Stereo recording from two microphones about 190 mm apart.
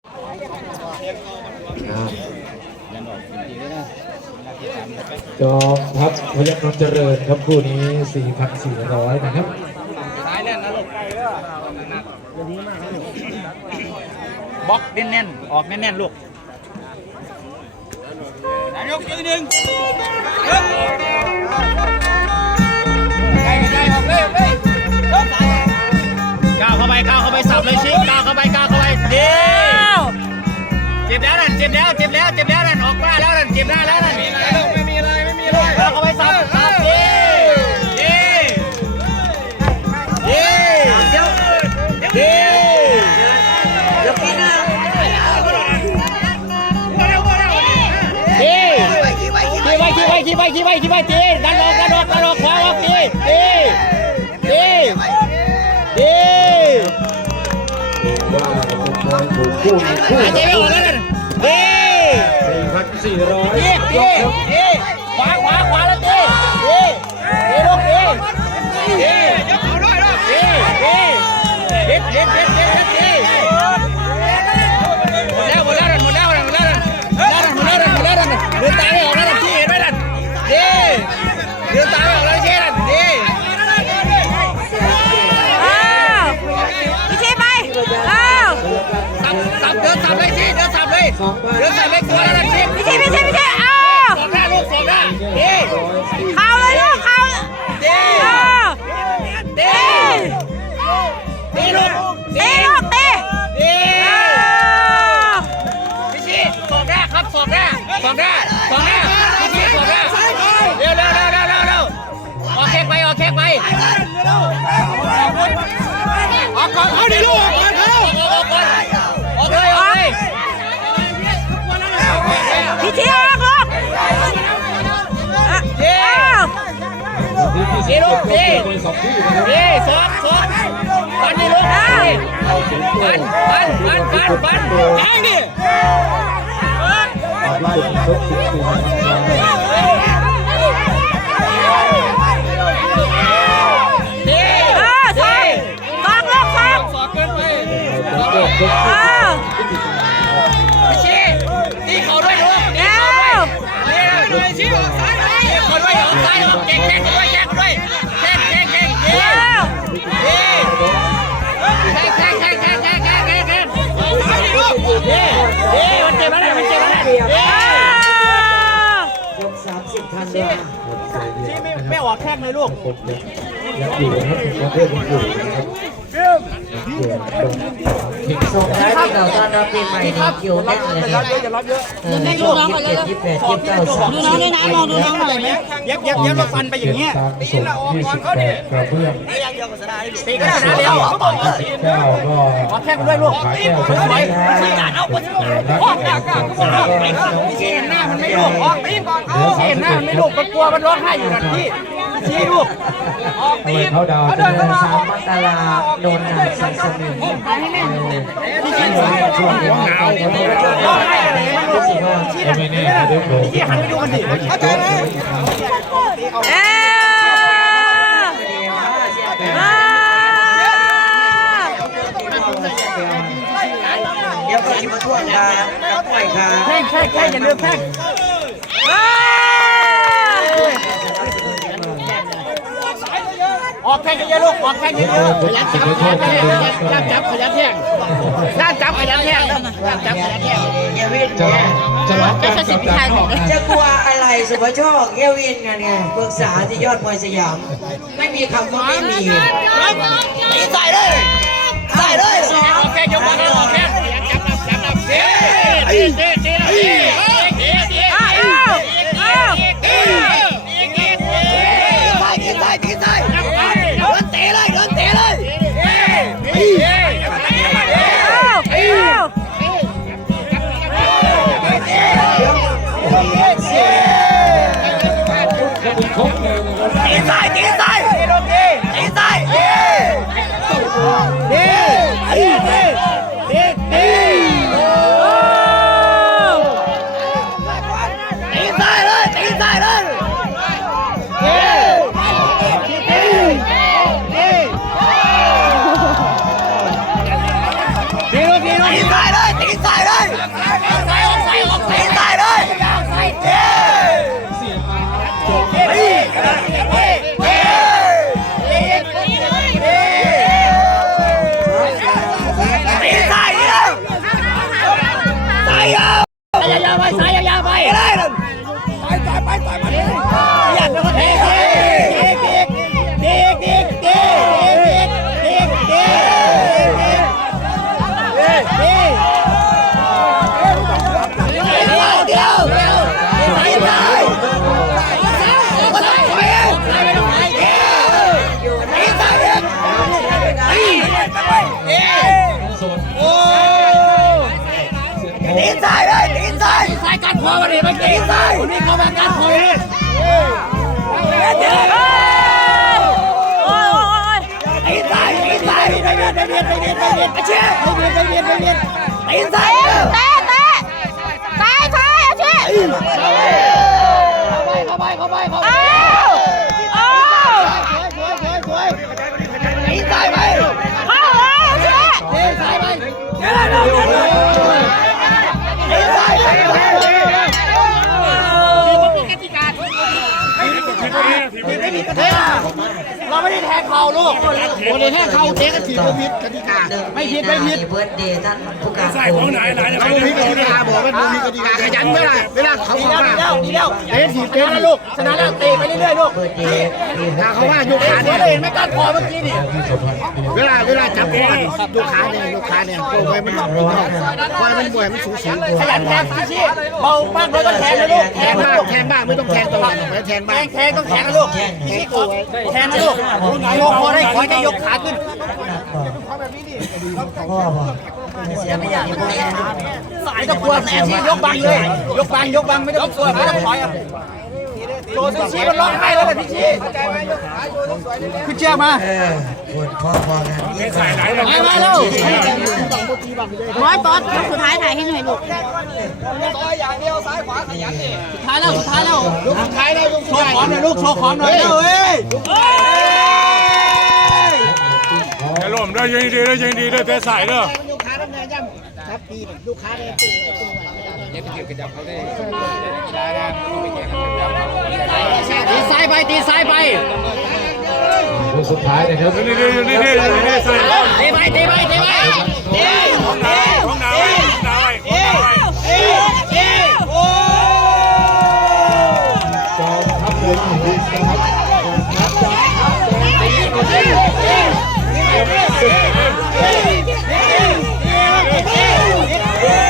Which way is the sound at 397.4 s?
55° left (ahead or behind).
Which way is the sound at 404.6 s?
55° left (ahead or behind).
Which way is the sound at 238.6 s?
10° left (ahead or behind).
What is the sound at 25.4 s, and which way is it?
Music, 60° left (ahead or behind).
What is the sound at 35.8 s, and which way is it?
Music, 15° left (ahead or behind).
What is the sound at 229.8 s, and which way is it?
Run, centre (ahead or behind).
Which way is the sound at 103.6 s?
50° left (ahead or behind).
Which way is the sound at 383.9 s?
30° right (ahead or behind).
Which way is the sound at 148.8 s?
5° right (ahead or behind).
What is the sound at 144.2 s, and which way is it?
Music, 60° left (ahead or behind).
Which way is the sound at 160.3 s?
65° left (ahead or behind).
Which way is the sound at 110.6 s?
55° left (ahead or behind).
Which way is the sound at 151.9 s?
60° left (ahead or behind).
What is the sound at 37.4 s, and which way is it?
Music, 55° left (ahead or behind).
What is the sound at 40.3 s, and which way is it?
Music, 45° left (ahead or behind).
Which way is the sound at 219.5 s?
Centre (ahead or behind).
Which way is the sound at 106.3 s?
55° left (ahead or behind).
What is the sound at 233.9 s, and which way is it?
Speech, 10° left (ahead or behind).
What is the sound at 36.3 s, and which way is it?
Music, 55° left (ahead or behind).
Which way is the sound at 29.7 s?
Centre (ahead or behind).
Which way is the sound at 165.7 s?
35° left (ahead or behind).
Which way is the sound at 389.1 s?
55° right (ahead or behind).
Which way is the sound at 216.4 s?
Centre (ahead or behind).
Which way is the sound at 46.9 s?
50° left (ahead or behind).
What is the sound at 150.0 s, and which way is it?
Crowd, 65° left (ahead or behind).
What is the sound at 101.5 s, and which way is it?
Music, 50° left (ahead or behind).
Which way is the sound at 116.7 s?
35° left (ahead or behind).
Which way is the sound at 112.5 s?
60° left (ahead or behind).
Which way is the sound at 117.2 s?
45° left (ahead or behind).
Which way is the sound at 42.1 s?
45° left (ahead or behind).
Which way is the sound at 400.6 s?
55° left (ahead or behind).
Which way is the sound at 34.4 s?
65° left (ahead or behind).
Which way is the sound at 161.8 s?
55° left (ahead or behind).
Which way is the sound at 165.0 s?
35° left (ahead or behind).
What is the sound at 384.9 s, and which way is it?
Speech, 30° left (ahead or behind).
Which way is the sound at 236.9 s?
45° left (ahead or behind).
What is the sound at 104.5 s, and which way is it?
Run, centre (ahead or behind).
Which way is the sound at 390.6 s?
65° left (ahead or behind).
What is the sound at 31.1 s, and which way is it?
Speech, 65° left (ahead or behind).